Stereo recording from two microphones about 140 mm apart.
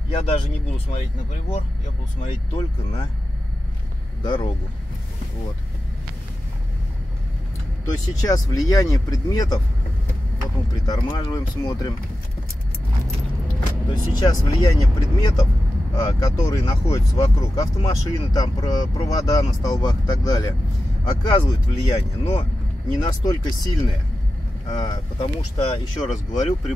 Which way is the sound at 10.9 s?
30° left (ahead or behind).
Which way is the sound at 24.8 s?
30° left (ahead or behind).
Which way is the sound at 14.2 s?
25° left (ahead or behind).